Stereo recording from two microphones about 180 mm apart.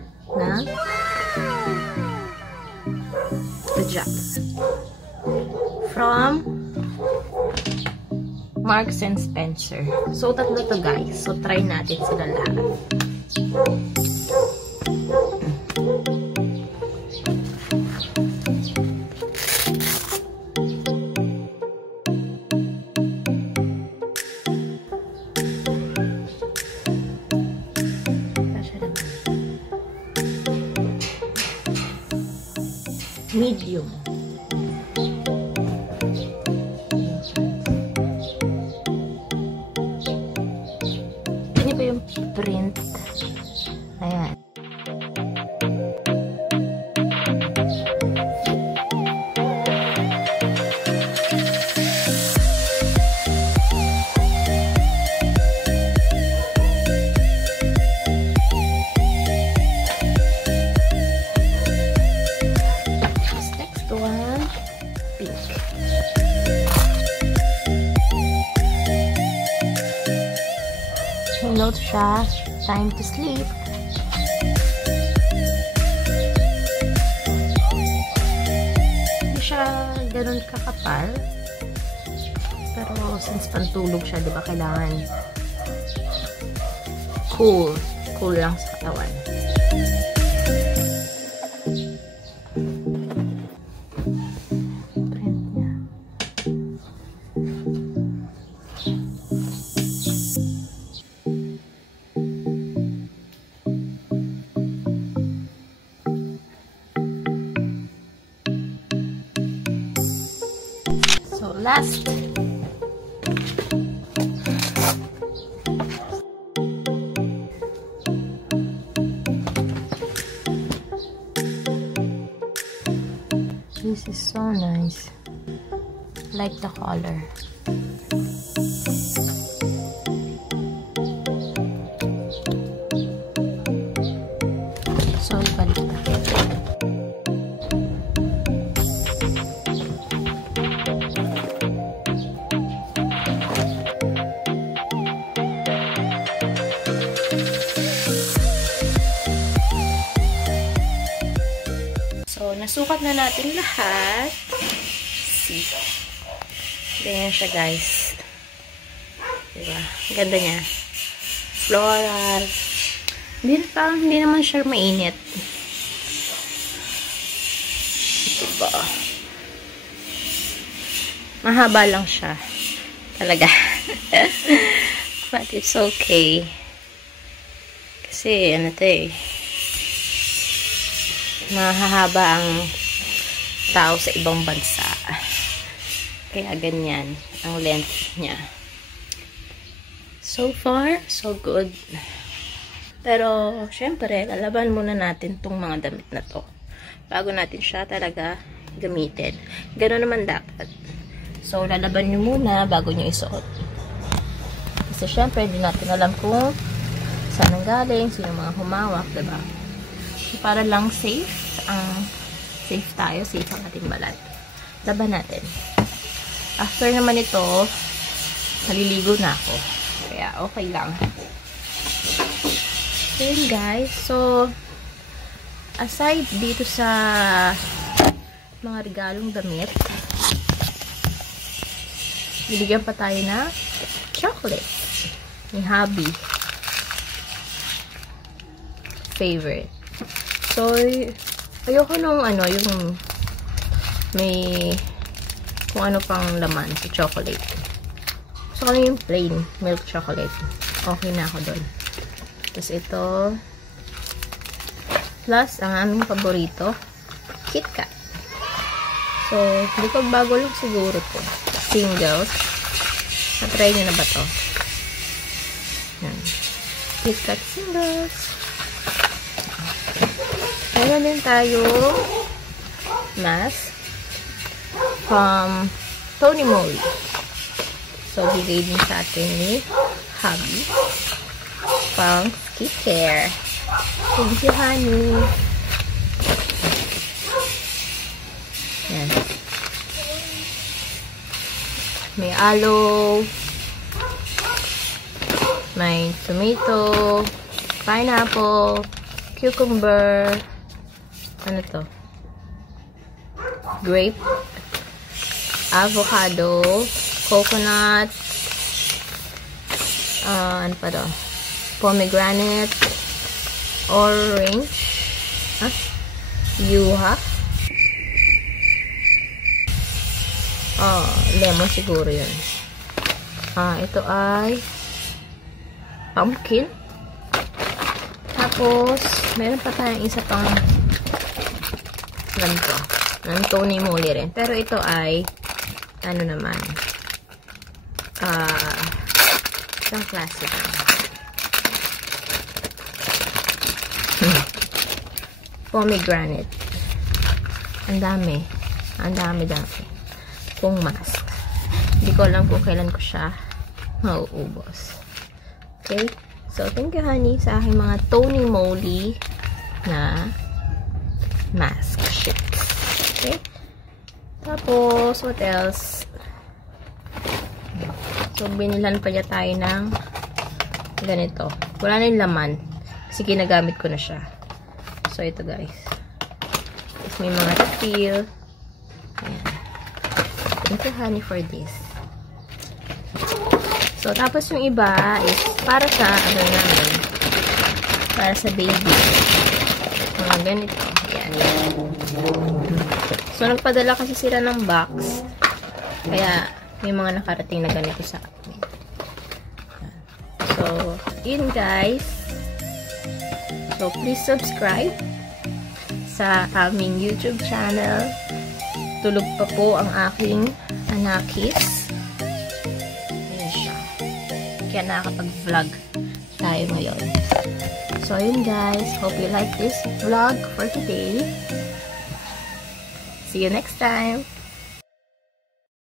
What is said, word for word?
na the Jack from Marks and Spencer. So, tatlo to guys. So, try natin sila lahat. Medium. Ini pa yung print. Ayan. Note siya, time to sleep. Hindi siya ganun kakapal. Pero since pantulog siya, diba kailangan cool. Cool lang sa katawan. Last, this is so nice. Like the color. So balik na. Nasukat na natin lahat. See. Ganyan siya, guys. Diba? Ganda niya. Floral. Hindi, parang hindi naman siya mainit. Diba? Mahaba lang siya. Talaga. But it's okay. Kasi, ano ito eh. Mahahaba ang tao sa ibang bansa. Kaya ganyan ang length niya. So far, so good. Pero, syempre, lalaban muna natin tong mga damit na to. Bago natin siya talaga gamitin. Gano'n naman dapat. So, lalaban nyo muna bago nyo isuot. Kasi syempre, hindi natin alam kung saan ang galing, sino mga humawak, diba? Para lang safe, ang uh, safe tayo, safe ang ating balat. Laban natin. After naman ito, naliligo na ako. Kaya okay lang. So yun guys. So, Aside dito sa mga regalong damit, bibigyan pa tayo na chocolate ni hubby. Favorite. So, ayoko nung ano, yung may kung ano pang laman sa chocolate. So, ano yung plain milk chocolate. Okay na ako doon. Tapos ito, plus ang aming paborito, KitKat. So, hindi ko bago lang siguro to. Singles. Na-try nyo na ba to? Yan. KitKat singles. Meron din tayo mask from Tony Moly. So, bigay din sa atin ni hubby pang skincare. Thank you, honey. Yan. May aloe, may tomato, pineapple, cucumber, ano to? Grape, avocado, coconut, uh, ano pa to? Pomegranate, orange, huh? Yuha, oh, lemon siguro yun. Ah, ito ay pumpkin. Tapos, meron pa tayong isa pang ganito. Ng Tony Moly rin. Pero ito ay ano naman ah uh, isang klase hmm. Pomegranate. Ang dami. Ang dami dami. Pong mask. Hindi ko alam kung kailan ko siya mauubos. Okay? So, thank you, honey, sa aking mga Tony Moly na mask sheets. Okay? Tapos, what else? So, binilan pa niya tayo ng ganito. Wala na yung laman. Kasi ginagamit ko na siya. So, ito, guys. Tapos, may mga refill. Ayan. Thank you, honey, for this. So, tapos yung iba is para sa, ano namin, para sa baby. Mga ganito. Ayan. So, nagpadala kasi sila ng box. Kaya, may mga nakarating na ganito sa amin. So, yun guys. So, please subscribe sa aming YouTube channel. Tulog pa po ang aking anakis. Ayan siya. Kaya nakakapag-vlog tayo ngayon. So, yun guys. Hope you like this vlog for today. See you next time.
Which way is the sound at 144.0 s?
Centre (ahead or behind).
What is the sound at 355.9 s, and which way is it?
Speech, centre (ahead or behind).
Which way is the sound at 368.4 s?
Centre (ahead or behind).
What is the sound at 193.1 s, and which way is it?
A woman's voice, 5° right (ahead or behind).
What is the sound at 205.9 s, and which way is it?
A woman's voice, 5° right (ahead or behind).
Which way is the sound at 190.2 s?
Centre (ahead or behind).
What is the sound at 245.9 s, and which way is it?
Speech, centre (ahead or behind).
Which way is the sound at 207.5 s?
10° right (ahead or behind).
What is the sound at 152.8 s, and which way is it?
Speech, 10° left (ahead or behind).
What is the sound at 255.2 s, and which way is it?
Speech, centre (ahead or behind).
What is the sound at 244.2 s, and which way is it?
Speech, 10° left (ahead or behind).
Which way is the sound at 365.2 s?
Centre (ahead or behind).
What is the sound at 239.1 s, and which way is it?
Crumpling, centre (ahead or behind).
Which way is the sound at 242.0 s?
Centre (ahead or behind).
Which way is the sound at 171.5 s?
10° right (ahead or behind).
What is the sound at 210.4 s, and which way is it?
A woman's voice, 5° right (ahead or behind).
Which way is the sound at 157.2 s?
5° right (ahead or behind).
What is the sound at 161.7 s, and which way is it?
Speech, centre (ahead or behind).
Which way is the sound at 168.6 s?
10° left (ahead or behind).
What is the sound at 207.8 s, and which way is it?
A woman's voice, centre (ahead or behind).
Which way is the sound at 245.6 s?
5° left (ahead or behind).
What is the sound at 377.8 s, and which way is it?
Speech, centre (ahead or behind).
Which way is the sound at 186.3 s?
Centre (ahead or behind).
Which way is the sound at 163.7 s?
5° right (ahead or behind).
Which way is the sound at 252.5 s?
Centre (ahead or behind).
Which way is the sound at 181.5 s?
Centre (ahead or behind).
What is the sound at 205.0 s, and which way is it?
Speech, 25° right (ahead or behind).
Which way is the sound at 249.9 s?
Centre (ahead or behind).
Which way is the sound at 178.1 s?
Centre (ahead or behind).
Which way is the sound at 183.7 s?
Centre (ahead or behind).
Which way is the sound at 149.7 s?
Centre (ahead or behind).